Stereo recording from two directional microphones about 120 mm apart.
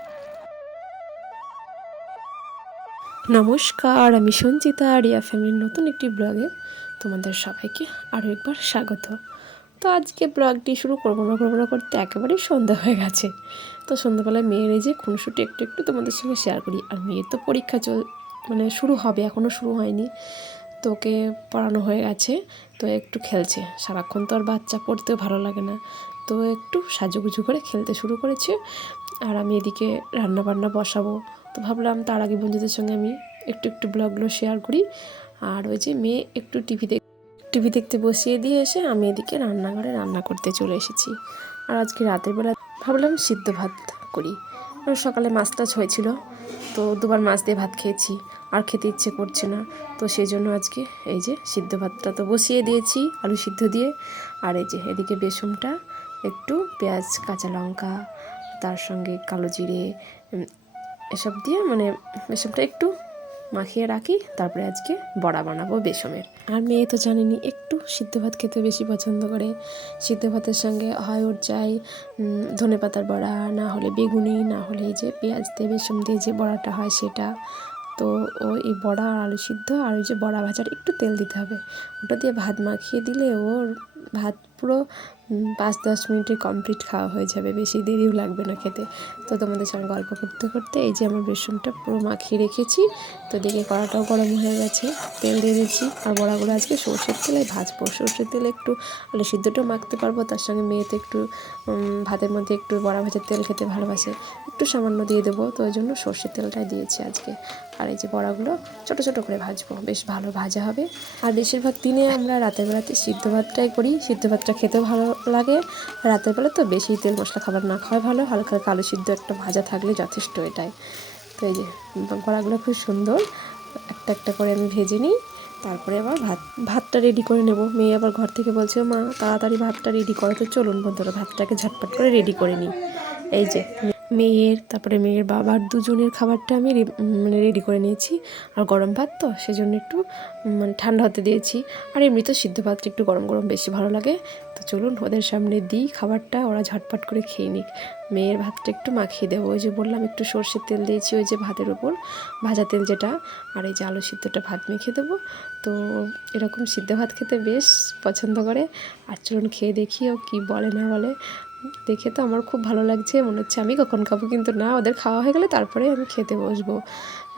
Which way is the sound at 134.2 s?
75° right (ahead or behind).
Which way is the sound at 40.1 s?
90° right.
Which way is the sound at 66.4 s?
55° right (ahead or behind).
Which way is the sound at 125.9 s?
30° right (ahead or behind).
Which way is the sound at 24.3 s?
45° right (ahead or behind).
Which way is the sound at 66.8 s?
65° right (ahead or behind).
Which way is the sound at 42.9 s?
40° right (ahead or behind).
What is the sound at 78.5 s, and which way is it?
Speech, 50° right (ahead or behind).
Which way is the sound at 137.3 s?
65° right (ahead or behind).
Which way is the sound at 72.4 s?
35° right (ahead or behind).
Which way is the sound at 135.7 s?
70° right (ahead or behind).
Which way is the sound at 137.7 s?
50° right (ahead or behind).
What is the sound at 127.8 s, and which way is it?
Speech, 60° right (ahead or behind).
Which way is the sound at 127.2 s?
Centre (ahead or behind).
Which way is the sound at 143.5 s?
45° right (ahead or behind).